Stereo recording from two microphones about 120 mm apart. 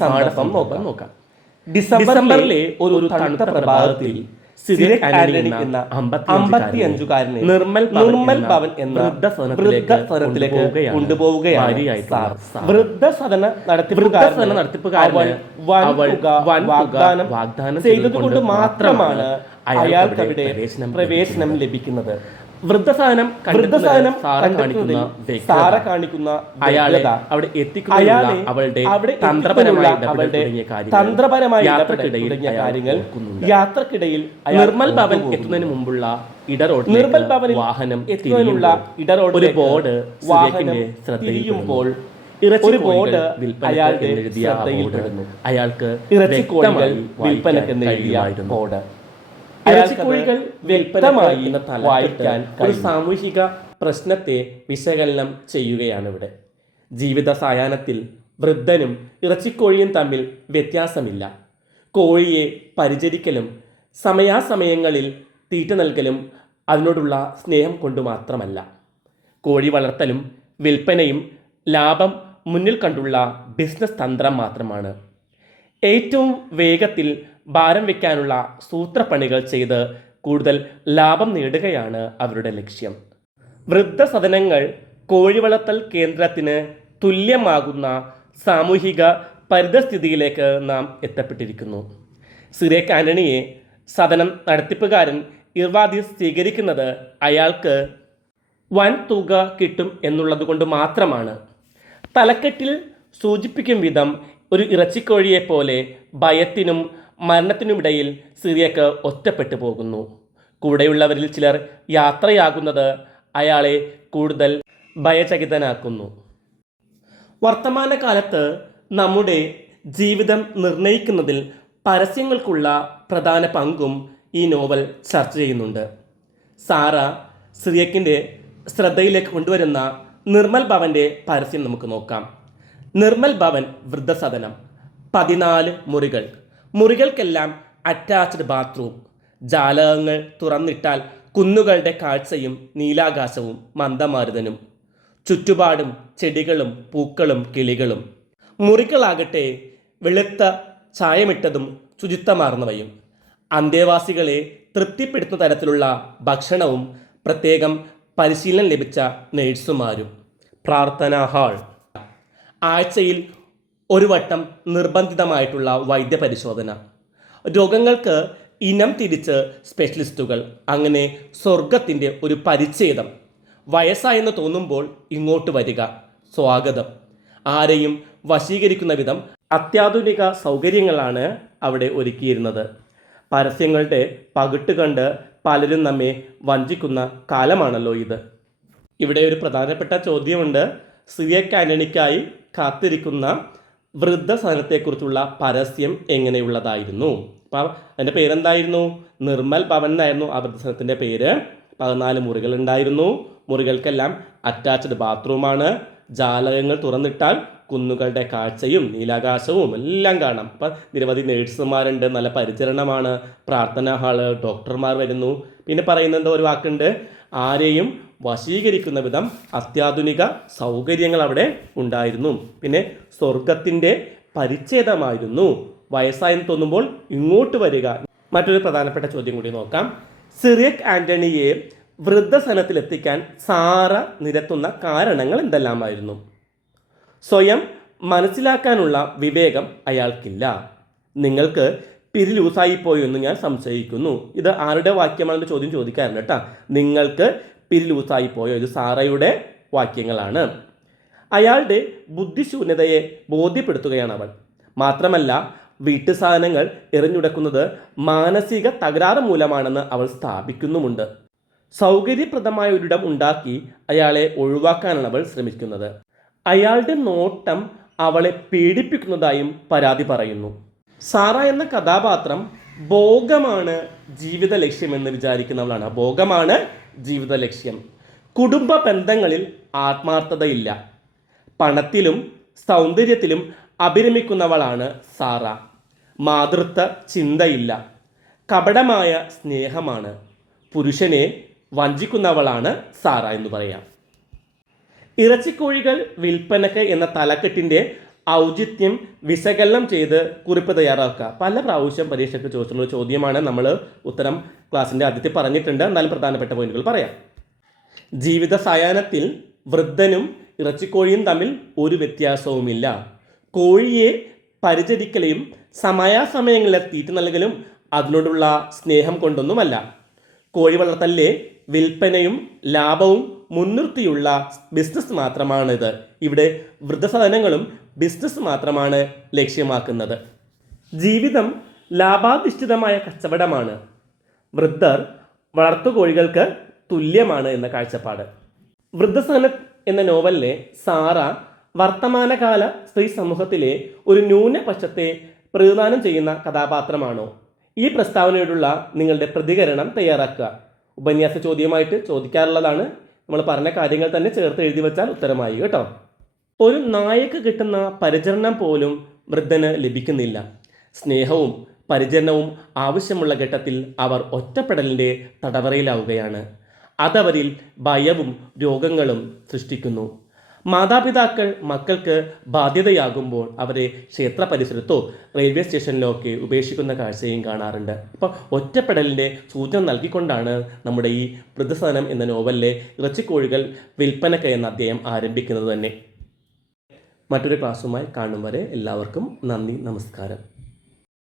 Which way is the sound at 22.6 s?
20° right (ahead or behind).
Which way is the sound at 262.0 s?
25° right (ahead or behind).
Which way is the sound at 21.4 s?
10° right (ahead or behind).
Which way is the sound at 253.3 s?
20° right (ahead or behind).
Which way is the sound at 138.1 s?
25° right (ahead or behind).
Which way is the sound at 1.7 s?
15° right (ahead or behind).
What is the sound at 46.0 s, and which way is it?
A man's voice, 20° right (ahead or behind).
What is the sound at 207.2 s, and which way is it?
A man's voice, 30° right (ahead or behind).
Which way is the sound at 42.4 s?
20° right (ahead or behind).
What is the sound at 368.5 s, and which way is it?
Speech, 25° right (ahead or behind).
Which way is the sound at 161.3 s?
20° right (ahead or behind).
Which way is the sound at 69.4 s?
20° right (ahead or behind).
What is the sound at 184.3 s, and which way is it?
Speech, 20° right (ahead or behind).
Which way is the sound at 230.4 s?
35° right (ahead or behind).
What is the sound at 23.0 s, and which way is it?
A woman's voice, 20° right (ahead or behind).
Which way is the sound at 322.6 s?
25° right (ahead or behind).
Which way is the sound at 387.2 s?
25° right (ahead or behind).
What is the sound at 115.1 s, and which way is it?
Speech, 15° right (ahead or behind).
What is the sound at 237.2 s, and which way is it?
Speech, 30° right (ahead or behind).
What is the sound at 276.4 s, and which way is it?
Speech, 20° right (ahead or behind).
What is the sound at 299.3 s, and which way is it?
Speech, 25° right (ahead or behind).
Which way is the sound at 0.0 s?
20° right (ahead or behind).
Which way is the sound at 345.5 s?
25° right (ahead or behind).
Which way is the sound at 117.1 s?
30° right (ahead or behind).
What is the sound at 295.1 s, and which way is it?
Speech, 25° right (ahead or behind).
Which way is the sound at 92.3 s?
20° right (ahead or behind).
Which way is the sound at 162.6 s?
25° right (ahead or behind).